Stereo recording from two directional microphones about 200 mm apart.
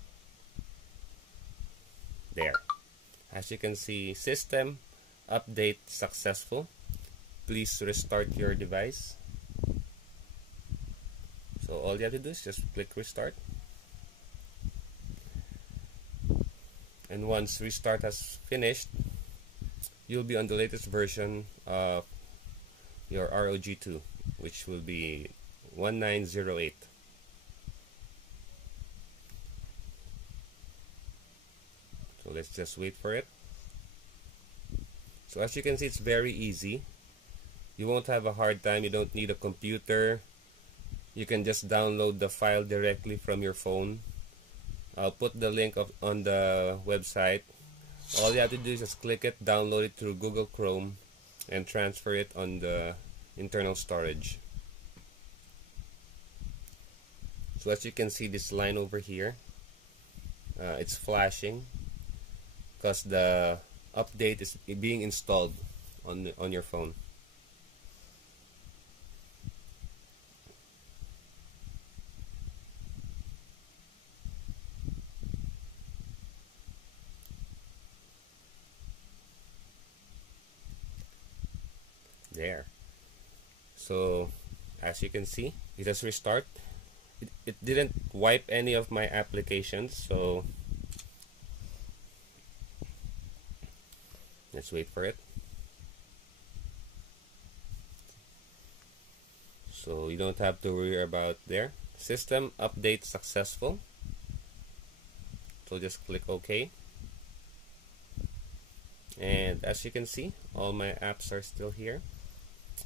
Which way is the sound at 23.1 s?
45° right (ahead or behind).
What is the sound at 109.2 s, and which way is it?
Speech, 40° right (ahead or behind).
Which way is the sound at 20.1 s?
45° right (ahead or behind).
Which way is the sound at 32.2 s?
45° right (ahead or behind).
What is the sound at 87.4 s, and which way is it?
Speech, 45° right (ahead or behind).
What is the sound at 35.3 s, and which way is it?
Speech, 45° right (ahead or behind).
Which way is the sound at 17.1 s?
45° right (ahead or behind).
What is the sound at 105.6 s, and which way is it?
Speech, 40° right (ahead or behind).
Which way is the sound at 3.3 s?
40° right (ahead or behind).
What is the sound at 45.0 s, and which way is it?
Speech, 45° right (ahead or behind).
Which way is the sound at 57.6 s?
45° right (ahead or behind).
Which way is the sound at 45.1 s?
45° right (ahead or behind).